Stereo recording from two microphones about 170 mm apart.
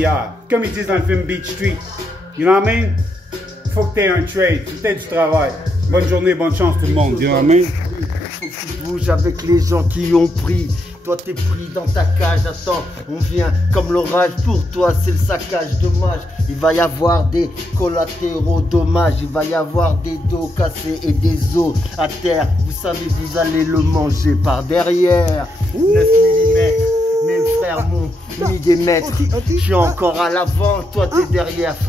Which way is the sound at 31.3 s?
5° right (ahead or behind).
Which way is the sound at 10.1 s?
5° left (ahead or behind).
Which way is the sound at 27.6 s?
10° right (ahead or behind).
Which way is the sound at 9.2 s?
20° right (ahead or behind).